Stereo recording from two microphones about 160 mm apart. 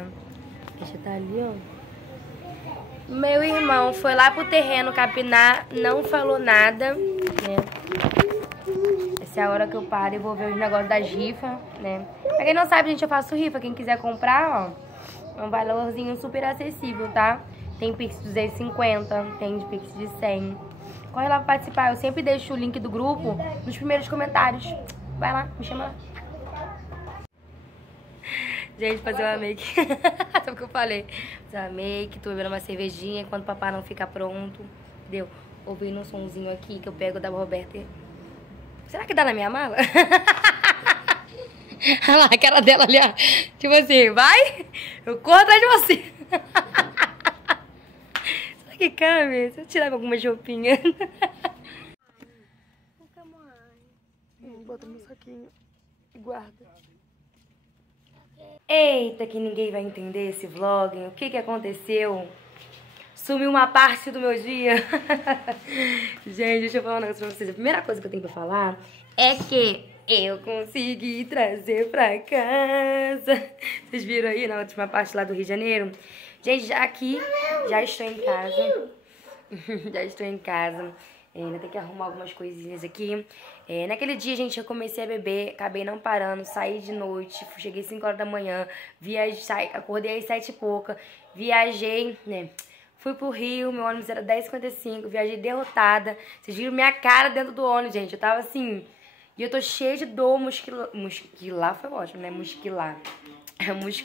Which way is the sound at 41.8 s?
90° right.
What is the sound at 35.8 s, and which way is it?
Speech, 35° left (ahead or behind).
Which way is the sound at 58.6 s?
10° right (ahead or behind).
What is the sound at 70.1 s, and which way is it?
A woman's voice, 15° right (ahead or behind).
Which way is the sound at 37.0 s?
5° right (ahead or behind).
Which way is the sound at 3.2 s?
25° right (ahead or behind).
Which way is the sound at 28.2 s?
5° right (ahead or behind).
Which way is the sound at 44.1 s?
5° right (ahead or behind).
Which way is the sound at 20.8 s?
10° right (ahead or behind).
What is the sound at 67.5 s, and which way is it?
A woman's voice, 30° right (ahead or behind).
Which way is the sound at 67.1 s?
5° right (ahead or behind).